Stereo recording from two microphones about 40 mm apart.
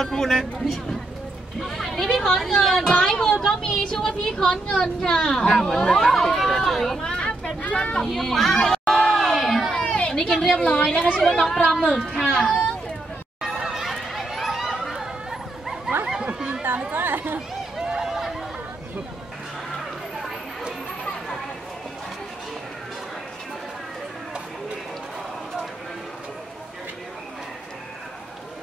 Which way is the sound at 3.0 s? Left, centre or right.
Centre.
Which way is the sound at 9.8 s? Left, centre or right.
Left.